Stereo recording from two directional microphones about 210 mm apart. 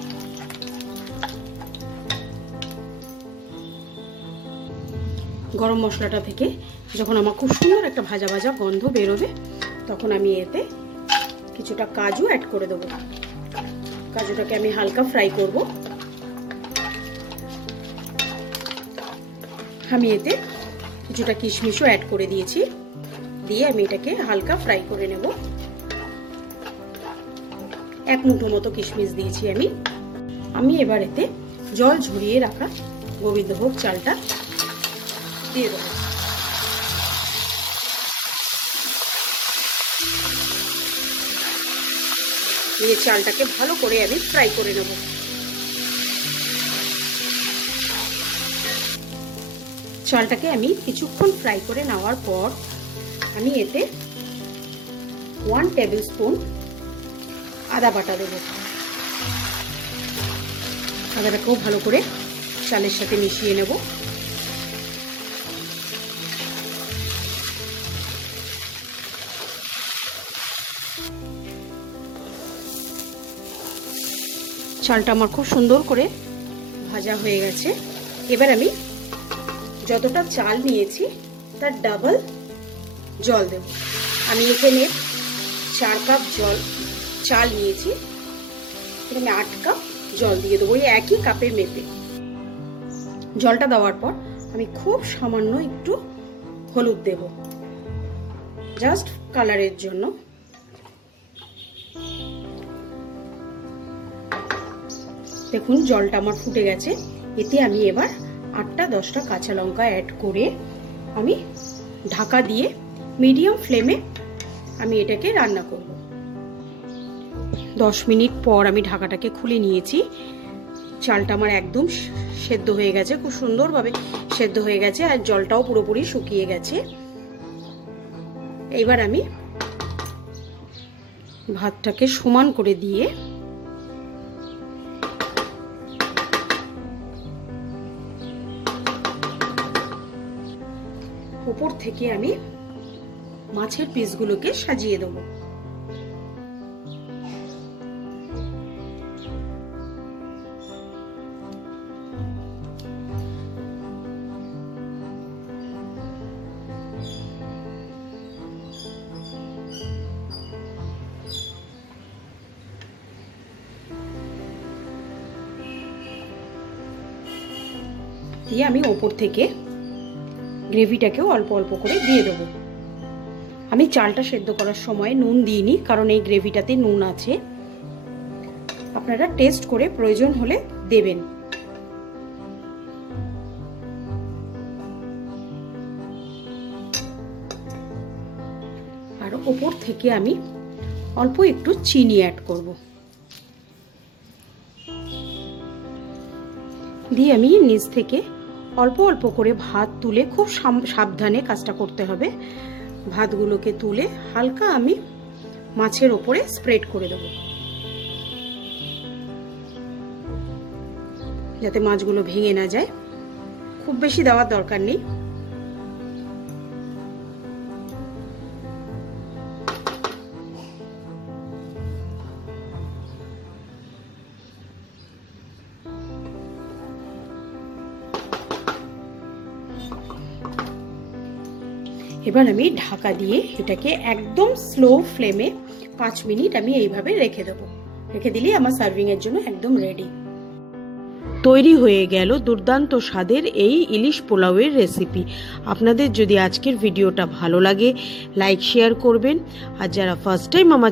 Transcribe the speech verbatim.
গরম মশলাটা থেকে যখন আমার খুব সুন্দর একটা ভাজা ভাজা গন্ধ বেরোবে তখন আমি এতে কিছুটা কাজু অ্যাড করে দেবো। কাজুটাকে আমি হালকা ফ্রাই করব। আমি এতে কিছুটা কিশমিশও অ্যাড করে দিয়েছি, দিয়ে আমি এটাকে হালকা ফ্রাই করে নেব। এক মুঠো মতো কিশমিশ দিয়েছি আমি। আমি এবার এতে জল ঝরিয়ে রাখা গোবিন্দভোগ চালটা দিয়ে দেবো। দিয়ে চালটাকে ভালো করে আমি ফ্রাই করে নেব। চালটাকে আমি কিছুক্ষণ ফ্রাই করে নেওয়ার পর আমি এতে ওয়ান টেবিল স্পুন আদা বাটা দেব। আদাটাকেও ভালো করে চালের সাথে মিশিয়ে নেব। চালটা আমার খুব সুন্দর করে ভাজা হয়ে গেছে। এবার আমি যতটা চাল নিয়েছি তার ডাবল জল দেব। আমি এখানে চার কাপ জল চাল নিয়েছি, আমি আট কাপ জল দিয়ে দেবো ওই একই কাপে মেপে। জলটা দেওয়ার পর আমি খুব সামান্য একটু হলুদ দেব, জাস্ট কালারের জন্য। দেখুন জলটা আমার ফুটে গেছে। এতে আমি এবার আটটা দশটা কাঁচা লঙ্কা অ্যাড করে আমি ঢাকা দিয়ে মিডিয়াম ফ্লেমে আমি এটাকে রান্না করব। দশ মিনিট পর আমি ঢাকাটাকে খুলে নিয়েছি। চালটা আমার একদম সেদ্ধ হয়ে গেছে, খুব সুন্দরভাবে সেদ্ধ হয়ে গেছে, আর জলটাও পুরোপুরি শুকিয়ে গেছে। এইবার আমি ভাতটাকে সমান করে দিয়ে উপর থেকে আমি মাছের পিসগুলোকে সাজিয়ে দেব। দিয়ে আমি ওপর থেকে গ্রেভিটাকেও অল্প অল্প করে দিয়ে দেবো। আমি চালটা সেদ্ধ করার সময় নুন দিইনি, কারণ এই গ্রেভিটাতে নুন আছে। আপনারা টেস্ট করে প্রয়োজন হলে দেবেন। আর ওপর থেকে আমি অল্প একটু চিনি অ্যাড করব। দিয়ে আমি নিচ থেকে অল্প অল্প করে ভাত তুলে, খুব সাবধানে কাজটা করতে হবে, ভাতগুলোকে তুলে হালকা আমি মাছের ওপরে স্প্রেড করে দেব, যাতে মাছগুলো ভেঙে না যায়। খুব বেশি দেওয়ার দরকার নেই। এবার আমি ঢাকা দিয়ে এটাকে একদম স্লো ফ্লেমে পাঁচ মিনিট আমি এইভাবে রেখে দেবো। রেখে দিলেই আমার সার্ভিং এর জন্য একদম রেডি। তৈরি হয়ে গেল দুর্দান্ত স্বাদের এই ইলিশ পোলাওয়ের রেসিপি। আপনাদের যদি আজকের ভিডিওটা ভালো লাগে লাইক শেয়ার করবেন, আর যারা ফার্স্ট টাইম আমার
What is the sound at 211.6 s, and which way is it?
Speech, 45° right (ahead or behind).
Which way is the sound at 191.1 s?
50° right (ahead or behind).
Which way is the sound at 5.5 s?
40° right (ahead or behind).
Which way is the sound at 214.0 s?
50° right (ahead or behind).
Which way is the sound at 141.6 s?
50° right (ahead or behind).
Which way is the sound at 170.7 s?
50° right (ahead or behind).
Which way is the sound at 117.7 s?
50° right (ahead or behind).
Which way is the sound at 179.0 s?
50° right (ahead or behind).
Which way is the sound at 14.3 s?
40° right (ahead or behind).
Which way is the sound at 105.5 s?
35° right (ahead or behind).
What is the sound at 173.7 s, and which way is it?
A woman's voice, 50° right (ahead or behind).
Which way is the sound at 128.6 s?
50° right (ahead or behind).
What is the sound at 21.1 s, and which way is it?
Speech, 45° right (ahead or behind).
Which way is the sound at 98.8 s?
40° right (ahead or behind).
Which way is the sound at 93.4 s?
40° right (ahead or behind).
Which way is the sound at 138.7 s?
Centre (ahead or behind).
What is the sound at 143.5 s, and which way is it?
A woman's voice, 50° right (ahead or behind).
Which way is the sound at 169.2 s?
50° right (ahead or behind).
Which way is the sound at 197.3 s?
50° right (ahead or behind).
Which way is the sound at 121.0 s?
50° right (ahead or behind).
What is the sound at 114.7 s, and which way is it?
Speech, 45° right (ahead or behind).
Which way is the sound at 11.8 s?
40° right (ahead or behind).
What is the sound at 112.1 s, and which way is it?
A woman's voice, 40° right (ahead or behind).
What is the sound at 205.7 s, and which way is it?
Speech, 50° right (ahead or behind).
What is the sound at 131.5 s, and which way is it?
Speech, 50° right (ahead or behind).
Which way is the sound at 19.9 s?
45° right (ahead or behind).